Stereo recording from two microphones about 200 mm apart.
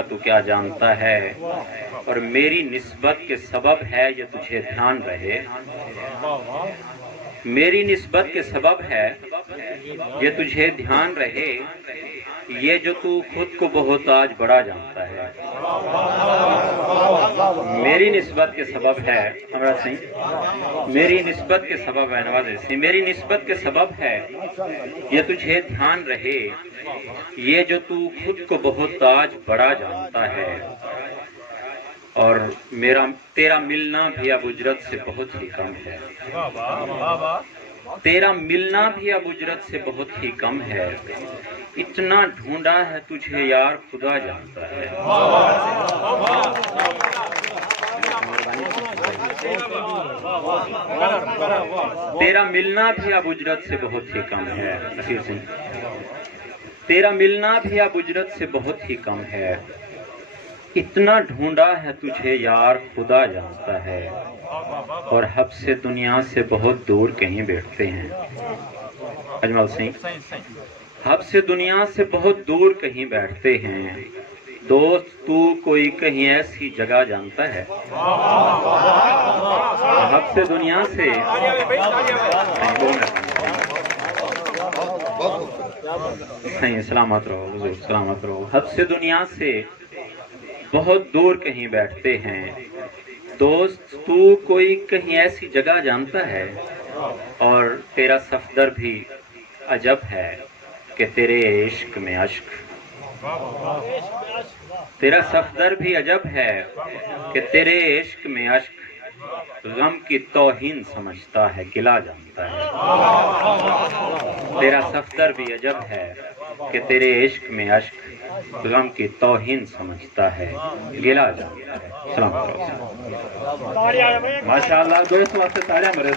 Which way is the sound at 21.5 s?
55° right (ahead or behind).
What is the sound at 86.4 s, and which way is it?
A man's voice, 55° right (ahead or behind).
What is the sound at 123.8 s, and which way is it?
A man's voice, 40° left (ahead or behind).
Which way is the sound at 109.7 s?
55° right (ahead or behind).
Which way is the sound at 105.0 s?
55° right (ahead or behind).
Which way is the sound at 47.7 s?
15° left (ahead or behind).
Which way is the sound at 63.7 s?
55° right (ahead or behind).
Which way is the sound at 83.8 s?
55° right (ahead or behind).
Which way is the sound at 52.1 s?
55° right (ahead or behind).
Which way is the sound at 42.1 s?
55° right (ahead or behind).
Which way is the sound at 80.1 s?
55° right (ahead or behind).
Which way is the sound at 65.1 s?
55° right (ahead or behind).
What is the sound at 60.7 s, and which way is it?
A man's voice, 55° right (ahead or behind).